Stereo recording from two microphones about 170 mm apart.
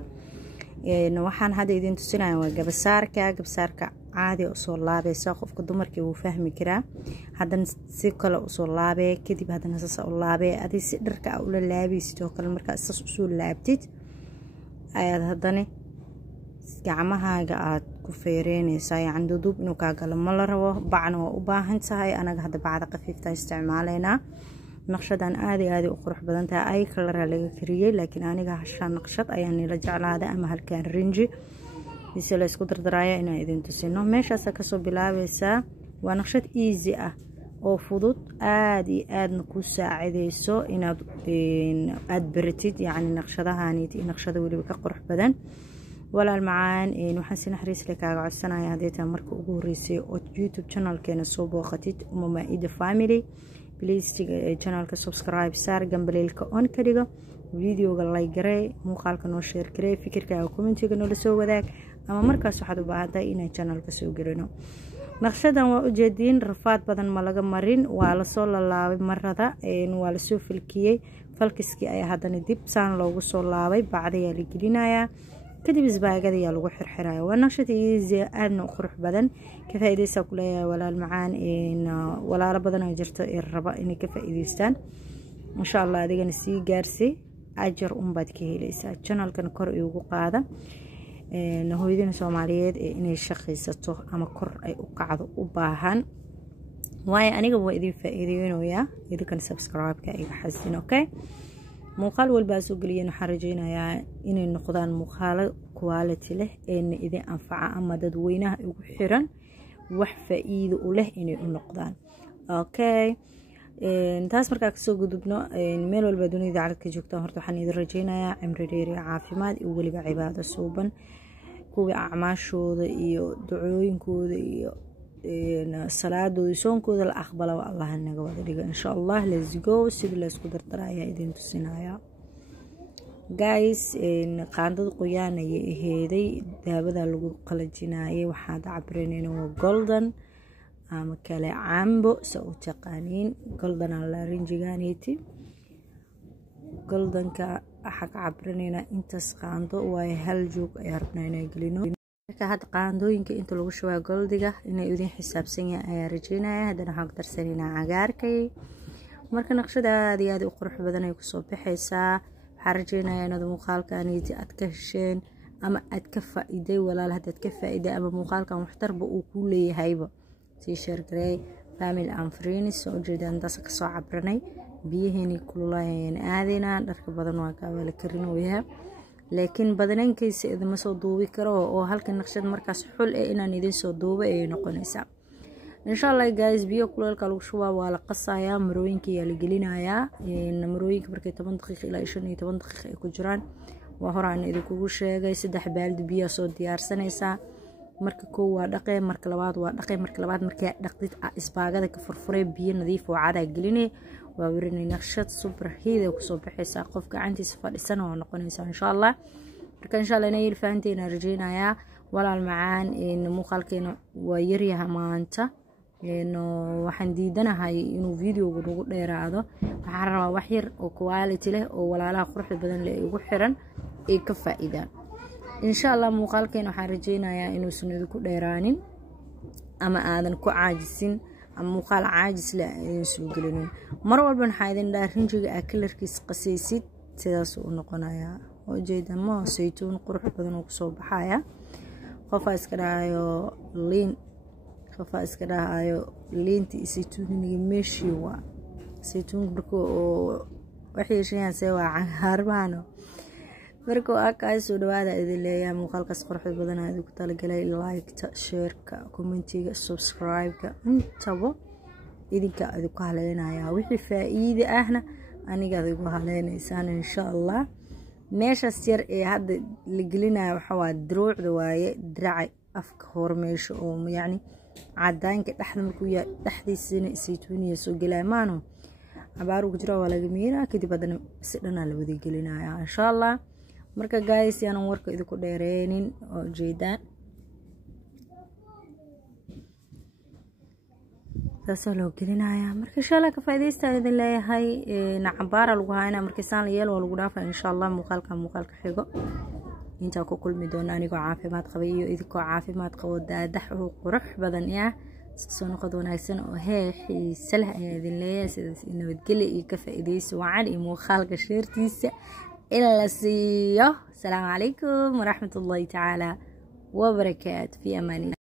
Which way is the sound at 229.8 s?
15° right (ahead or behind).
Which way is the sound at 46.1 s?
10° right (ahead or behind).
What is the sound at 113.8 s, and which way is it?
A woman's voice, 10° right (ahead or behind).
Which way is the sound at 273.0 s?
15° right (ahead or behind).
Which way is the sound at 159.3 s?
15° right (ahead or behind).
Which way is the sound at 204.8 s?
15° right (ahead or behind).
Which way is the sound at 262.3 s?
15° right (ahead or behind).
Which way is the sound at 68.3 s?
10° right (ahead or behind).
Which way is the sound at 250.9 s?
15° right (ahead or behind).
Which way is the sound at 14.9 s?
15° right (ahead or behind).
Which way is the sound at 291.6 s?
10° right (ahead or behind).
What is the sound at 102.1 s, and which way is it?
Speech, 10° right (ahead or behind).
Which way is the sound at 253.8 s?
15° right (ahead or behind).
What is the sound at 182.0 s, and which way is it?
Speech, 15° right (ahead or behind).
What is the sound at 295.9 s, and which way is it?
Speech, 10° right (ahead or behind).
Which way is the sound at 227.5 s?
15° right (ahead or behind).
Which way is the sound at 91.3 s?
10° right (ahead or behind).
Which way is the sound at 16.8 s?
15° right (ahead or behind).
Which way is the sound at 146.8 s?
15° right (ahead or behind).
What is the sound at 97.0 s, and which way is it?
Speech, 10° right (ahead or behind).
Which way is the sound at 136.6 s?
15° right (ahead or behind).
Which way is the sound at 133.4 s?
15° right (ahead or behind).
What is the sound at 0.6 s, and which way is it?
A woman's voice, 15° right (ahead or behind).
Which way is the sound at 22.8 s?
15° right (ahead or behind).